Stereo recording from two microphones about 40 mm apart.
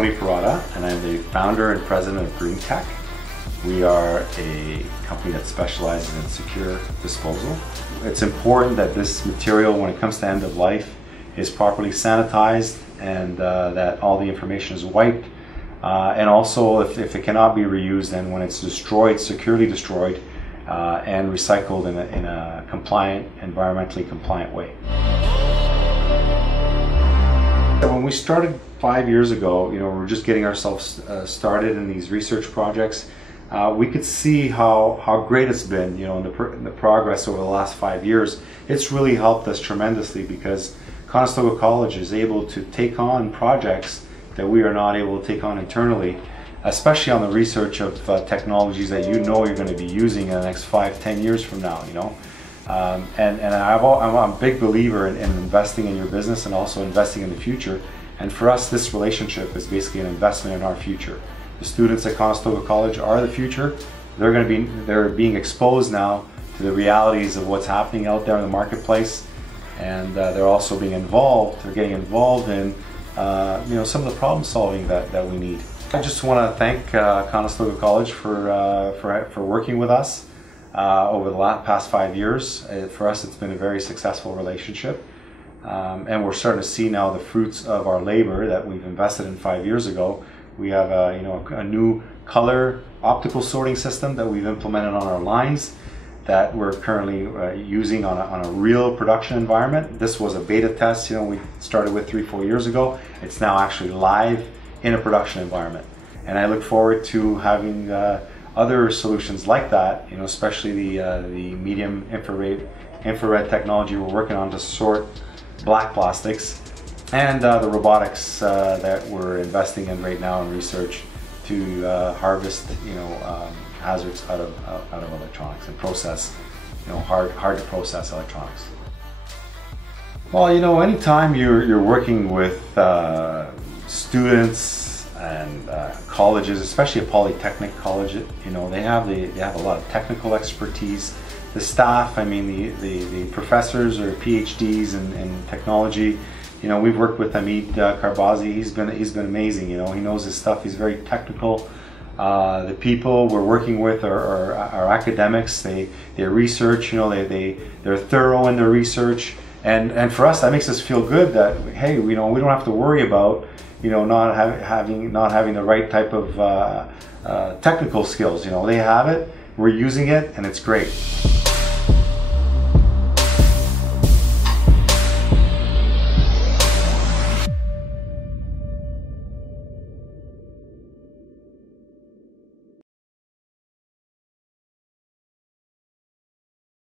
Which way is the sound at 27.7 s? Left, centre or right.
Centre.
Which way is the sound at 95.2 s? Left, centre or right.
Centre.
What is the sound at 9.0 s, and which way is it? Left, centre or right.
Speech, centre.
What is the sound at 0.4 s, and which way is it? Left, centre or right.
Speech, centre.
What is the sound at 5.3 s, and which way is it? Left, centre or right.
Speech, centre.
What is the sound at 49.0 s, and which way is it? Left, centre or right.
Speech, centre.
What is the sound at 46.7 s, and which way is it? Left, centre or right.
Speech, centre.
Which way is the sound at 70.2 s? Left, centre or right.
Centre.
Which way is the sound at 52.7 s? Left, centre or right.
Centre.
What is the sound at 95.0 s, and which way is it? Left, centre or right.
Speech, centre.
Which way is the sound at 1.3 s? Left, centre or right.
Centre.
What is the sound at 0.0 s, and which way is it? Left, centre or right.
Speech, centre.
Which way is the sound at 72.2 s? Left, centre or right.
Centre.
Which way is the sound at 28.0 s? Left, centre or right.
Centre.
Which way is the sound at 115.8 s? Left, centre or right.
Centre.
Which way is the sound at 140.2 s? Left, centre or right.
Centre.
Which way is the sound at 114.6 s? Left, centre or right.
Centre.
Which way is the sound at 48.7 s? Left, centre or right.
Centre.